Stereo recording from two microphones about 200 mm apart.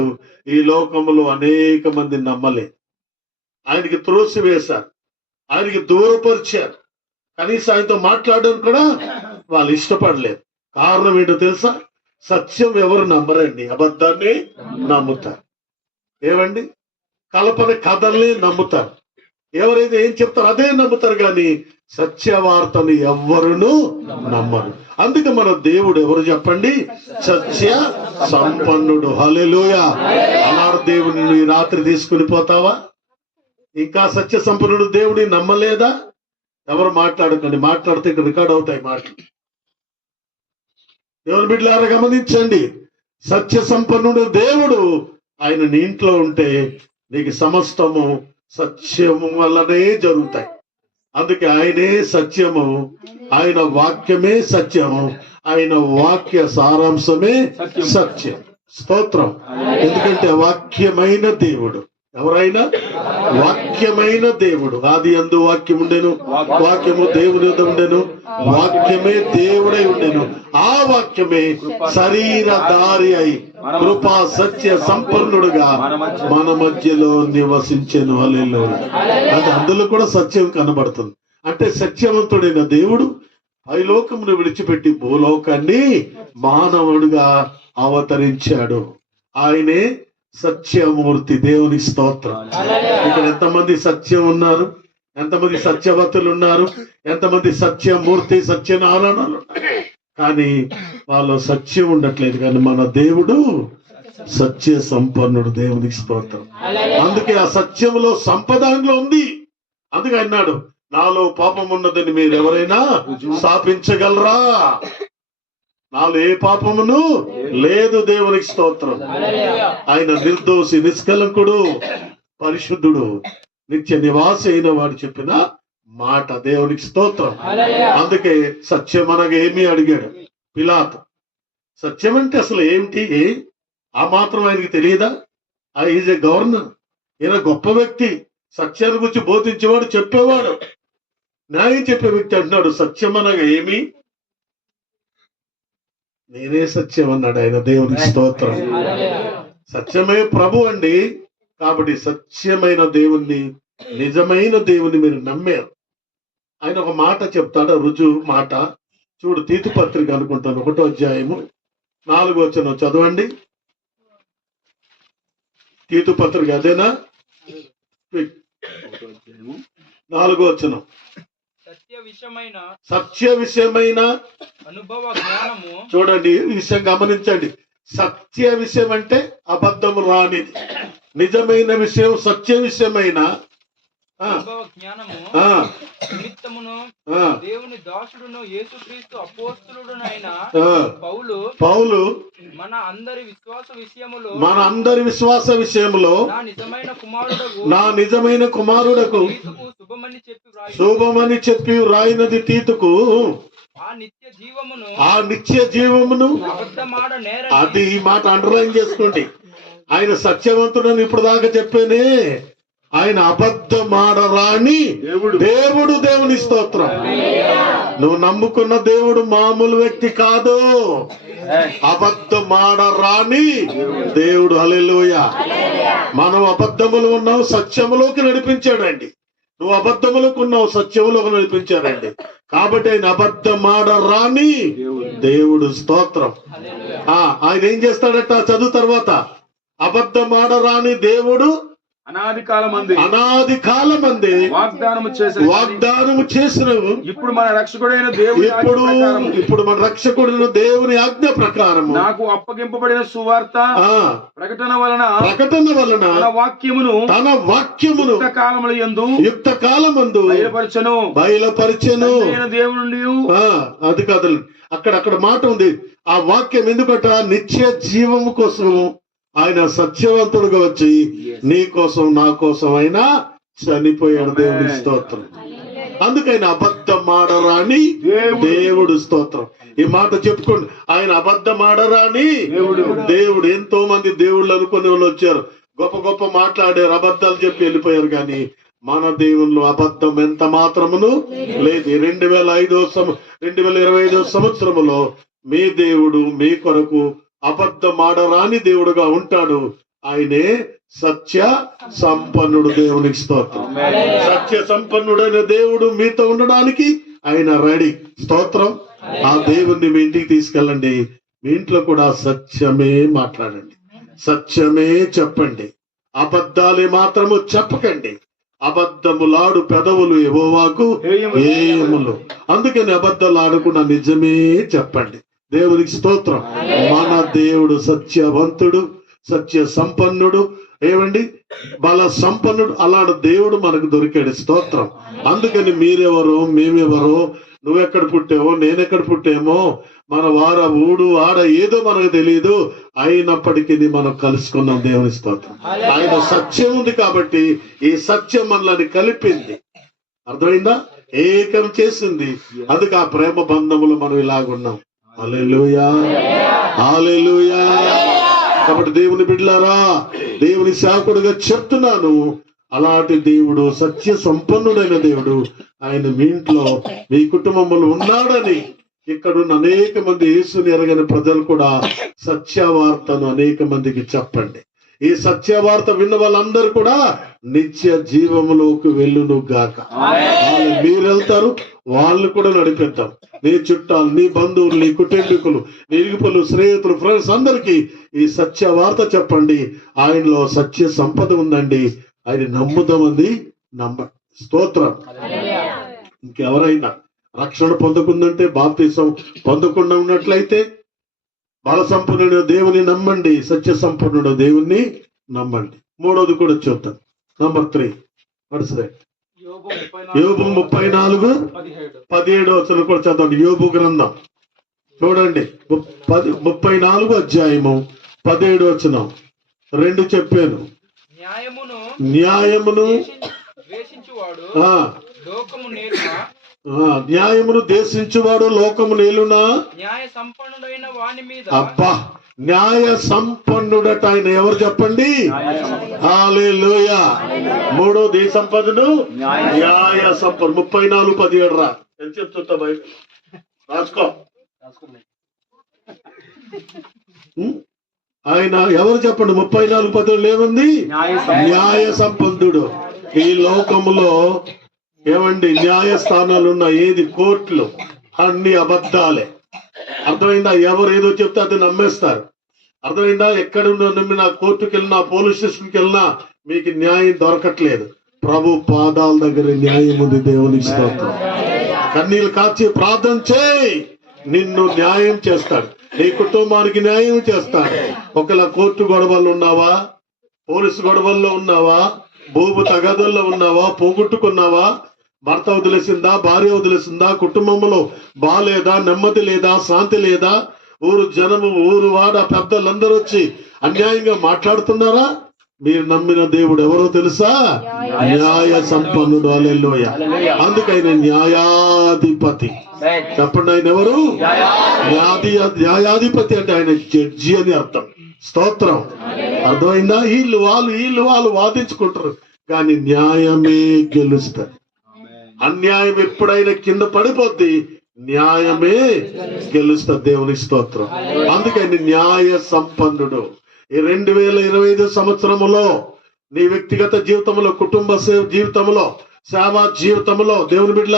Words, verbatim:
ఈ లోకంలో అనేక మంది నమ్మలేదు, ఆయనకి త్రోసివేశారు, ఆయనకి దూరపరిచారు, కనీసం ఆయనతో మాట్లాడడం కూడా వాళ్ళు ఇష్టపడలేదు. కారణం ఏంటో తెలుసా? సత్యం ఎవరు నమ్మరండి, అబద్ధాన్ని నమ్ముతారు. ఏమండి, కల్పన కథల్ని నమ్ముతారు. ఎవరైతే ఏం చెప్తారో అదే నమ్ముతారు, కానీ సత్యవార్తను ఎవ్వరును నమ్మరు. అందుకే మన దేవుడు ఎవరు చెప్పండి? సత్య సంపన్నుడు. హల్లెలూయా. అలాంటి దేవుడిని ఈ రాత్రి తీసుకుని పోతావా? ఇంకా సత్య సంపన్నుడు దేవుడిని నమ్మలేదా? ఎవరు మాట్లాడకండి, మాట్లాడితే ఇక్కడ రికార్డ్ అవుతాయి మాటలు. దేవుని బిడ్డలారా గమనించండి, సత్య సంపన్నుడు దేవుడు. ఆయన నీ ఇంట్లో ఉంటే నీకు సమస్తము సత్యము వల్లనే జరుగుతాయి. అందుకే ఆయనే సత్యము, ఆయన వాక్యమే సత్యము, ఆయన వాక్య సారాంశమే సత్యం. స్తోత్రం. ఎందుకంటే వాక్యమైన దేవుడు. ఎవరైనా వాక్యమైన దేవుడు. ఆది యందు వాక్యం ఉండెను, వాక్యము దేవుని యొద్ద ఉండెను, వాక్యమే దేవుడై ఉండెను, ఆ వాక్యమే శరీరధారి అయి కృపా సత్య సంపన్నుడుగా మన మధ్యలో నివసించెను. హల్లెలూయా. అంటే అందులో కూడా సత్యం కనబడుతుంది. అంటే సత్యవంతుడైన దేవుడు పైలోకమును విడిచిపెట్టి భూలోకాన్ని మానవుడుగా అవతరించాడు. ఆయనే సత్యమూర్తి. దేవుని స్తోత్రం. ఇక్కడ ఎంతమంది సత్యం ఉన్నారు, ఎంతమంది సత్యవతులు ఉన్నారు, ఎంతమంది సత్యమూర్తి సత్యనారాయణలు, కానీ వాళ్ళు సత్యం ఉండట్లేదు. కానీ మన దేవుడు సత్య సంపన్నుడు. దేవునికి స్తోత్రం. అందుకే ఆ సత్యంలో సంపద ఉంది. అందుకే అన్నాడు, నాలో పాపం ఉన్నదని మీరు ఎవరైనా స్థాపించగలరా? నాలో ఏ పాపమును లేదు. దేవునికి స్తోత్రం. ఆయన నిర్దోషి, నిష్కలంకుడు, పరిశుద్ధుడు, నిత్య నివాసి అయిన వాడు చెప్పిన మాట. దేవునికి స్తోత్రం. అందుకే సత్యం అనగా ఏమి అడిగాడు పిలాతు. సత్యం అంటే అసలు ఏమిటి? ఆ మాత్రం ఆయనకి తెలియదా? ఈజ్ ఏ గవర్నర్, ఈయన గొప్ప వ్యక్తి, సత్యాన్ని గురించి బోధించేవాడు, చెప్పేవాడు, న్యాయం చెప్పే వ్యక్తి. అంటున్నాడు సత్యం అనగా ఏమి? నేనే సత్యం అన్నాడు ఆయన. దేవునికి స్తోత్రం. సత్యమే ప్రభు అండి. కాబట్టి సత్యమైన దేవుణ్ణి, నిజమైన దేవుని మీరు నమ్మారు. ఆయన ఒక మాట చెప్తాడు, రుజువు మాట. చూడు, తీతు పత్రిక అనుకుంటాను, ఒకటో అధ్యాయము నాలుగో వచనం చదవండి. తీతు పత్రిక అదేనా? నాలుగో వచనం. సత్య విషయమైన అనుభవ జ్ఞానము. చూడండి, ఈ విషయం గమనించండి. సత్య విషయం అంటే అబద్ధము రానిది, నిజమైన విషయం సత్య విషయమైన దేవుని దాసుడును యేసుక్రీస్తు అపోస్తలుడునైన పౌలు పౌలు మన అందరి విశ్వాస విషయములో మన అందరి విశ్వాస విషయములో నా నిజమైన కుమారుడకు నా నిజమైన కుమారుడకు శుభమని చెప్పి శుభమని చెప్పి రాయినది తీతుకు ఆ నిత్య జీవమును ఆ నిత్య జీవమును అబద్ధమాడ నేరని. అది ఈ మాట అండర్లైన్ చేసుకోండి. ఆయన సత్యవంతుడని ఇప్పుడు దాకా చెప్పేనే, ఆయన అబద్ధమాడరాని దేవుడు. దేవుడు. దేవుని స్తోత్రం. నువ్వు నమ్ముకున్న దేవుడు మామూలు వ్యక్తి కాదు, అబద్ధమాడరాని దేవుడు. హల్లెలూయా. మనం అబద్ధములు ఉన్నావు, సత్యములోకి నడిపించాడండి. నువ్వు అబద్ధములకు ఉన్నావు, సత్యములోకి నడిపించాడండి. కాబట్టి ఆయన అబద్ధమాడరాని దేవుడు. స్తోత్రం. ఆ ఆయన ఏం చేస్తాడట? చదువు తర్వాత. అబద్ధమాడరాని దేవుడు అనాది కాలమందే అనాది కాలమందే వాగ్దానము చేసిన వాగ్దానము చేసిన ఇప్పుడు మన రక్షకుడైన దేవుని ఇప్పుడు ఇప్పుడు మన రక్షకుడైన దేవుని ఆజ్ఞ ప్రకారము నాకు అప్పగింపబడిన సువార్త ప్రకటన వలన ప్రకటన వలన తన వాక్యమును తన వాక్యమును యుక్త కాలముల యందు యుక్త కాలమందు బయలుపరచెను బయలుపరచెను దేవుని నుండి. అది కాదు, అక్కడ అక్కడ మాట ఉంది. ఆ వాక్యం ఎందుకట? నిత్య జీవము కోసము ఆయన సత్యవంతుడుగా వచ్చి నీ కోసం నా కోసం అయినా చనిపోయాడు. దేవుని స్తోత్రం. అందుకైనా అబద్ధం ఆడరాని దేవుడు. స్తోత్రం. ఈ మాట చెప్పుకోండి, ఆయన అబద్ధం ఆడరాని దేవుడు. ఎంతో మంది దేవుళ్ళు అనుకునే వాళ్ళు వచ్చారు, గొప్ప గొప్ప మాట్లాడారు, అబద్ధాలు చెప్పి వెళ్ళిపోయారు. కానీ మన దేవుళ్ళు అబద్ధం ఎంత మాత్రమును లేదు. రెండు వేల ఐదో రెండు వేల ఇరవై ఐదో సంవత్సరములో మీ దేవుడు మీ కొరకు అబద్ధం ఆడరాని దేవుడుగా ఉంటాడు. ఆయనే సత్య సంపన్నుడు. దేవునికి స్తోత్రం. సత్య సంపన్నుడైన దేవుడు మీతో ఉండడానికి ఆయన రెడీ. స్తోత్రం. ఆ దేవుణ్ణి మీ ఇంటికి తీసుకెళ్ళండి. మీ ఇంట్లో కూడా సత్యమే మాట్లాడండి, సత్యమే చెప్పండి, అబద్ధాలే మాత్రము చెప్పకండి. అబద్ధములాడు పెదవులు యెహోవాకు హేయములు. అందుకని అబద్ధాలు ఆడకుండా నిజమే చెప్పండి. దేవునికి స్తోత్రం. మన దేవుడు సత్యవంతుడు, సత్య సంపన్నుడు, ఏమండి బల సంపన్నుడు. అలాంటి దేవుడు మనకు దొరికాడు. స్తోత్రం. అందుకని మీరెవరో మేమెవరో, నువ్వెక్కడ పుట్టావో నేనెక్కడ పుట్టామో, మన వార ఊడు ఆడ ఏదో మనకు తెలియదు, అయినప్పటికీ మనం కలుసుకున్నాం. దేవుని స్తోత్రం. ఆయన సత్యం ఉంది కాబట్టి ఈ సత్యం మనల్ని కలిపింది. అర్థమైందా? ఏకం చేసింది. అందుకే ఆ ప్రేమ బంధములు మనం ఇలాగున్నాం. హల్లెలూయా, హల్లెలూయా. కాబట్టి దేవుని బిడ్డలారా, దేవుని సేవకుడిగా చెప్తున్నాను, అలాంటి దేవుడు, సత్య సంపన్నుడైన దేవుడు ఆయన మీ ఇంట్లో మీ కుటుంబంలో ఉన్నాడని ఇక్కడున్న అనేక మంది యేసుని ఎరగని ప్రజలు కూడా సత్యవార్తను అనేక మందికి చెప్పండి. ఈ సత్యవార్త విన్న వాళ్ళందరూ కూడా నిత్య జీవములోకి వెళ్ళును గాక. మీరు వెళ్తారు, వాళ్ళు కూడా నడిపిద్దాం. నీ చుట్టాలు, నీ బంధువులు, నీ కుటుంబీకులు, నీ ఇరుగుపలు, స్నేహితులు, ఫ్రెండ్స్ అందరికీ ఈ సత్యవార్త చెప్పండి. ఆయనలో సత్య సంపద ఉందండి, ఆయన నమ్ముదామంది నమ్మ. స్తోత్రం. ఇంకెవరైనా రక్షణ పొందకుందంటే, బాప్తిసం పొందకుండా ఉన్నట్లయితే బల సంపన్నుడు దేవుని నమ్మండి, సత్య సంపన్నుడు దేవుణ్ణి నమ్మండి. మూడోది కూడా చూద్దాం. నంబర్ త్రీ యోబు ముప్పై నాలుగు పదిహేడు వచ్చిన కూడా చదవండి. యోబు గ్రంథం చూడండి, ముప్పై నాలుగు అధ్యాయము పదిహేడు వచ్చిన రెండు చెప్పాను. న్యాయమును న్యాయమును దేశించువాడు లోకము నేలునా. అబ్బా, న్యాయ సంపన్నుడట ఆయన. ఎవరు చెప్పండి? హల్లెలూయా. మూడో దే సంపదను న్యాయ సంపన్న. ముప్పై నాలుగు పదిహేడు రా. ఎంత చెప్తుంటా బయట రాసుకో. ఆయన ఎవరు చెప్పండి? ముప్పై నాలుగు పదిహేడు ఏముంది? న్యాయ సంపన్నుడు. ఈ లోకములో ఏమండి న్యాయస్థానాలు ఉన్న ఏది కోర్టులు అన్ని అబద్ధాలే. అర్థమైందా? ఎవరు ఏదో చెప్తే అది నమ్మేస్తారు. అర్థమైందా? ఎక్కడ నమ్మినా, కోర్టుకి వెళ్ళినా, పోలీస్ స్టేషన్కి వెళ్ళినా మీకు న్యాయం దొరకట్లేదు. ప్రభు పాదాల దగ్గర న్యాయం ఉంది. దేవునికి స్తోత్రం. కన్నీళ్ళు కాచి ప్రార్థన చేయి, నిన్ను న్యాయం చేస్తాడు, నీ కుటుంబానికి న్యాయం చేస్తాడు. ఒకవేళ కోర్టు గొడవల్లో ఉన్నావా, పోలీసు గొడవల్లో ఉన్నావా, భూమి తగాదుల్లో ఉన్నావా, పోగొట్టుకున్నావా, భర్త వదిలేసిందా, భార్య వదిలేసిందా, కుటుంబంలో బాలేదా, నెమ్మది లేదా, శాంతి లేదా, ఊరు జనము, ఊరు వాడ పెద్దలందరూ వచ్చి అన్యాయంగా మాట్లాడుతున్నారా? మీరు నమ్మిన దేవుడు ఎవరో తెలుసా? న్యాయ సంపన్నుడు. హల్లెలూయా. అందుకైన న్యాయాధిపతి. చెప్పండి, ఆయన ఎవరు? న్యాది న్యాయాధిపతి అంటే ఆయన జడ్జి అని అర్థం. స్తోత్రం. అర్థమైందా? వీళ్ళు వాళ్ళు వీళ్ళు వాళ్ళు వాదించుకుంటారు, కానీ న్యాయమే గెలుస్తారు. అన్యాయం ఎప్పుడైనా కింద పడిపోద్ది, న్యాయమే గెలుస్తుంది. దేవుని స్తోత్రం. అందుకని న్యాయ సంపన్నుడు. ఈ రెండు వేల ఇరవై ఐదు సంవత్సరములో నీ వ్యక్తిగత జీవితంలో, కుటుంబ జీవితంలో, సేవా జీవితంలో దేవుని బిడ్డ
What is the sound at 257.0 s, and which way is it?
Speech, 40° right (ahead or behind).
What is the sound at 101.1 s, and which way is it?
A man's voice, 40° right (ahead or behind).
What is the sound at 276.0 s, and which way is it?
Speech, 40° right (ahead or behind).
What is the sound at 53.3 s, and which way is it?
A man's voice, 40° right (ahead or behind).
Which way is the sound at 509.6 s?
40° right (ahead or behind).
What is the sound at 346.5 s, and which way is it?
Speech, 40° right (ahead or behind).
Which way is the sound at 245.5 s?
40° right (ahead or behind).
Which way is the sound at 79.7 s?
40° right (ahead or behind).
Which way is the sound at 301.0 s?
40° right (ahead or behind).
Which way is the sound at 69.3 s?
40° right (ahead or behind).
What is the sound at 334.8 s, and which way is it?
A man's voice, 40° right (ahead or behind).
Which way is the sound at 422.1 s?
40° right (ahead or behind).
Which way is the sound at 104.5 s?
40° right (ahead or behind).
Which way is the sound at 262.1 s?
20° right (ahead or behind).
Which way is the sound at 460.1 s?
40° right (ahead or behind).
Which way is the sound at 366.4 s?
5° left (ahead or behind).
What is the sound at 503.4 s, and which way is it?
A man's voice, 40° right (ahead or behind).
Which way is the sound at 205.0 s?
40° right (ahead or behind).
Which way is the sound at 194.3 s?
40° right (ahead or behind).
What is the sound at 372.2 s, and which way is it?
Speech, 40° right (ahead or behind).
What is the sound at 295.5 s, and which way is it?
A man's voice, 40° right (ahead or behind).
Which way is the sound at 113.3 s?
40° right (ahead or behind).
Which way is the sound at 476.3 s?
40° right (ahead or behind).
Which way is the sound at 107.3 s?
40° right (ahead or behind).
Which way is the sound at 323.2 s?
40° right (ahead or behind).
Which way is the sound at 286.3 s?
40° right (ahead or behind).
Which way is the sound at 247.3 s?
20° right (ahead or behind).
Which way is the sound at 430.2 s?
35° left (ahead or behind).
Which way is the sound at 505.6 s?
40° right (ahead or behind).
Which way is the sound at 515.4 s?
40° right (ahead or behind).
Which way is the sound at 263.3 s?
40° right (ahead or behind).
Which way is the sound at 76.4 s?
40° right (ahead or behind).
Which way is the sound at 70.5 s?
40° right (ahead or behind).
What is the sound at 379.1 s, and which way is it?
Speech, 40° right (ahead or behind).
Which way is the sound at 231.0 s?
40° right (ahead or behind).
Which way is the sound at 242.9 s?
40° right (ahead or behind).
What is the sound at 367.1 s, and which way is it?
Speech, 40° right (ahead or behind).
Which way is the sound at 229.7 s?
40° right (ahead or behind).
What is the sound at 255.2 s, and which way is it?
Speech, 40° right (ahead or behind).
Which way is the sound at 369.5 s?
40° right (ahead or behind).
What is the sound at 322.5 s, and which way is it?
Speech, 40° right (ahead or behind).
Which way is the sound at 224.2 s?
40° right (ahead or behind).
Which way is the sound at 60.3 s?
40° right (ahead or behind).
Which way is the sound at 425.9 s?
55° left (ahead or behind).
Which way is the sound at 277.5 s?
40° right (ahead or behind).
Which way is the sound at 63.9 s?
40° right (ahead or behind).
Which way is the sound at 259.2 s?
40° right (ahead or behind).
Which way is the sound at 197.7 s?
40° right (ahead or behind).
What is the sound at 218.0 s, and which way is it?
Speech, 40° right (ahead or behind).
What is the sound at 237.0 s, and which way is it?
A man's voice, 40° right (ahead or behind).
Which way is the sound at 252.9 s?
15° right (ahead or behind).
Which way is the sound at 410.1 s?
40° right (ahead or behind).